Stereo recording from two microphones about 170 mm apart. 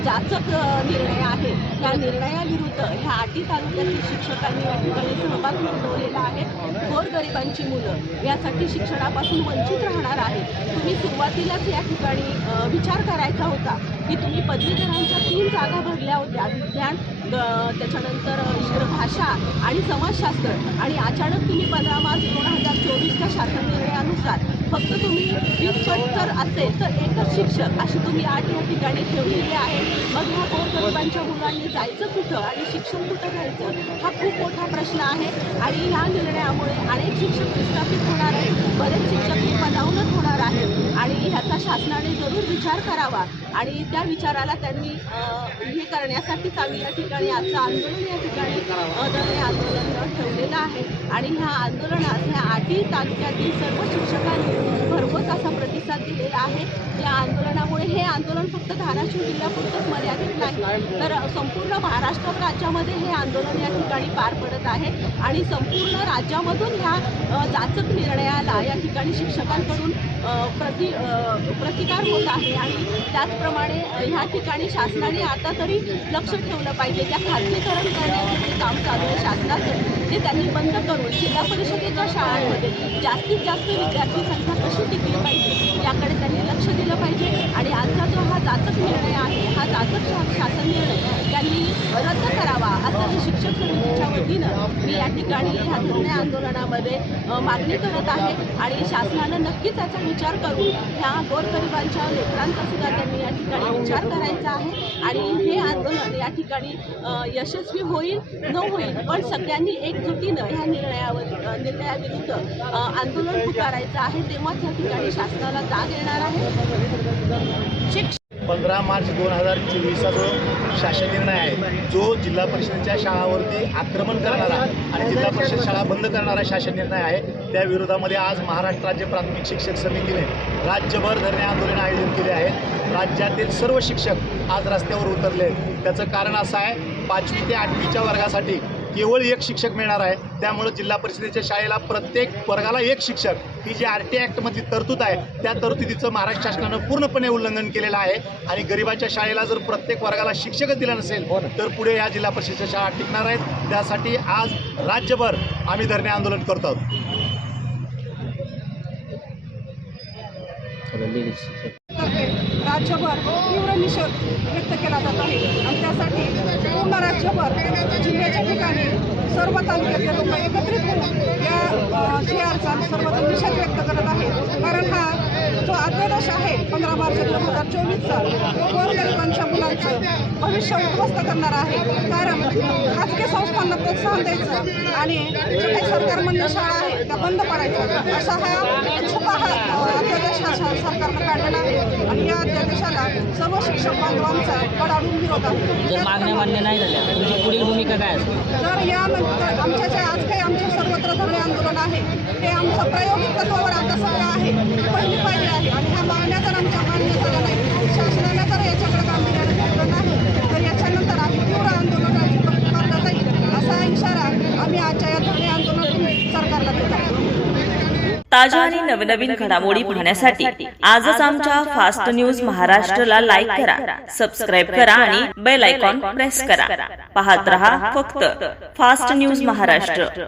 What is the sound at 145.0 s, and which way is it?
A man's voice, centre (ahead or behind).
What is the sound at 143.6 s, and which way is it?
A man's voice, centre (ahead or behind).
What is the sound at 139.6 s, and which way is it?
A man's voice, centre (ahead or behind).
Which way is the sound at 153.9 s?
Centre (ahead or behind).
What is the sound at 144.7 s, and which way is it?
A man's voice, 25° left (ahead or behind).